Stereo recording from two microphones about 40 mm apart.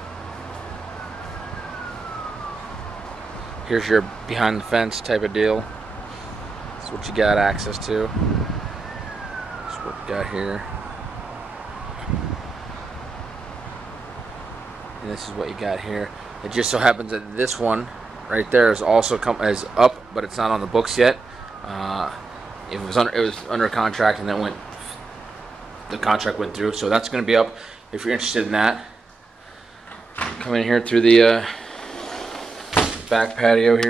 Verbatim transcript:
Here's your behind the fence type of deal. That's what you got access to. That's what we got here. And this is what you got here. It just so happens that this one right there is also come is up, but it's not on the books yet. Uh, it was under it was under contract, and then went the contract went through, so that's going to be up if you're interested in that. Come in here through the uh, back patio here.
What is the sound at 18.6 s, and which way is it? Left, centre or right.
Speech, centre.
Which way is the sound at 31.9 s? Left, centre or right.
Centre.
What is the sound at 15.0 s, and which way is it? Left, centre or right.
Speech, centre.